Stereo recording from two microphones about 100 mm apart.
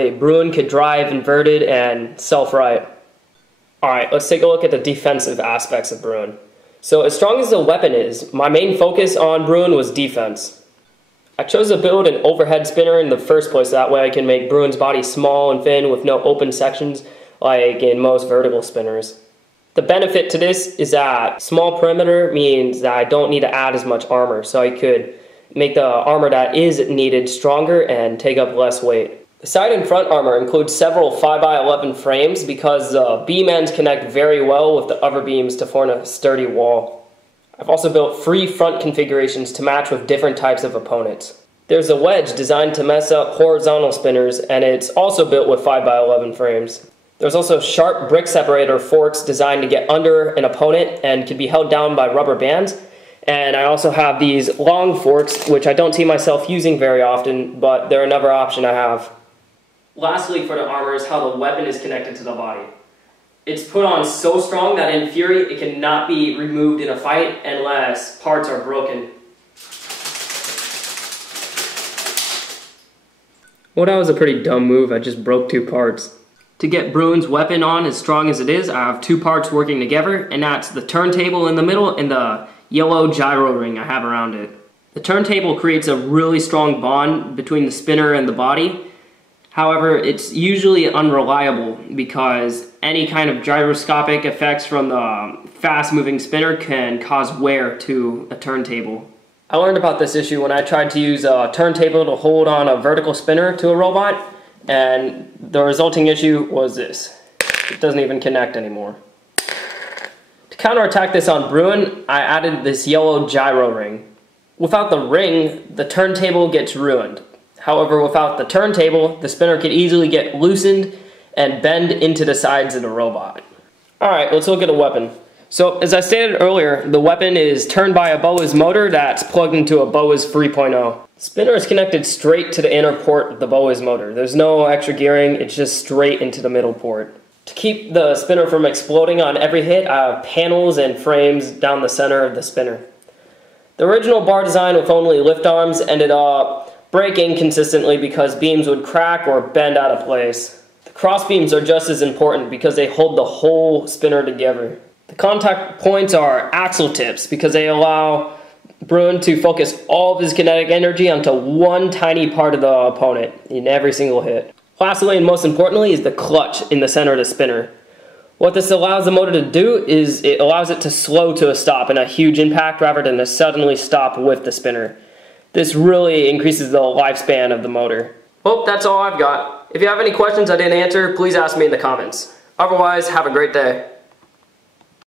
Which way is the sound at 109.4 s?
30° left (ahead or behind).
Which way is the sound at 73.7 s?
5° right (ahead or behind).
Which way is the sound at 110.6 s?
Centre (ahead or behind).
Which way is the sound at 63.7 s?
5° left (ahead or behind).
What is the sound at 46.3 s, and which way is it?
A man's voice, 5° right (ahead or behind).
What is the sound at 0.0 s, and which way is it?
Speech, centre (ahead or behind).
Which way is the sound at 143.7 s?
Centre (ahead or behind).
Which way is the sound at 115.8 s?
Centre (ahead or behind).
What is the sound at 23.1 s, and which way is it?
Speech, centre (ahead or behind).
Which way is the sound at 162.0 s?
Centre (ahead or behind).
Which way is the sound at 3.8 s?
Centre (ahead or behind).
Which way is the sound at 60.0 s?
Centre (ahead or behind).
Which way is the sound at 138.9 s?
5° right (ahead or behind).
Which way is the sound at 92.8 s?
Centre (ahead or behind).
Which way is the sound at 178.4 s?
5° left (ahead or behind).